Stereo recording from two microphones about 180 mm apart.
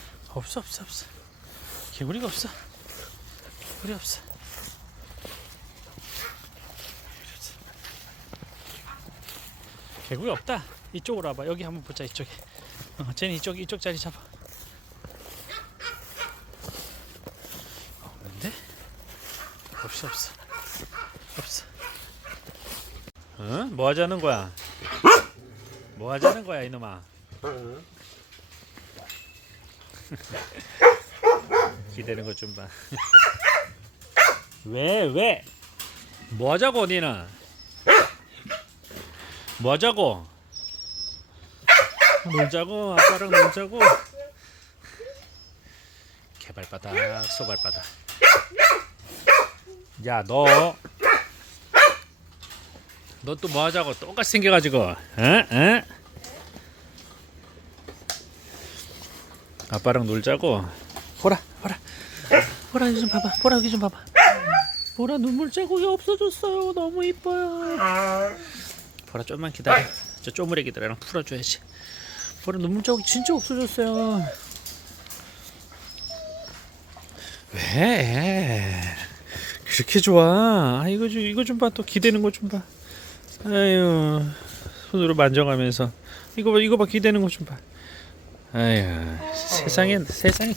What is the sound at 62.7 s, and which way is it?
Speech, 5° right (ahead or behind).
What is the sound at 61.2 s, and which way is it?
Dog, 20° left (ahead or behind).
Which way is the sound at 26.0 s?
Centre (ahead or behind).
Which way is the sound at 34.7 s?
30° left (ahead or behind).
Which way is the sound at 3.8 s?
10° left (ahead or behind).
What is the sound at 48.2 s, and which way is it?
Dog, 60° left (ahead or behind).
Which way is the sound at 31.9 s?
10° left (ahead or behind).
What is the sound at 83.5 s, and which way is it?
Speech, 10° left (ahead or behind).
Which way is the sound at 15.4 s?
90° left.